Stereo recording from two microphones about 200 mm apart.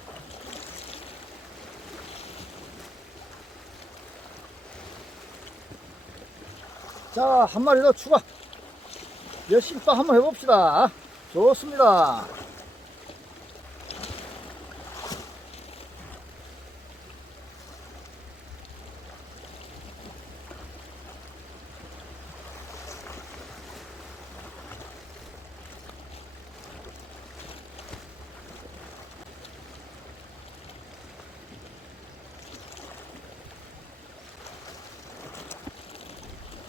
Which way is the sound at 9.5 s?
5° right (ahead or behind).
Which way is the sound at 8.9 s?
30° left (ahead or behind).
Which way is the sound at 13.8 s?
30° left (ahead or behind).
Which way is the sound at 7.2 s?
10° right (ahead or behind).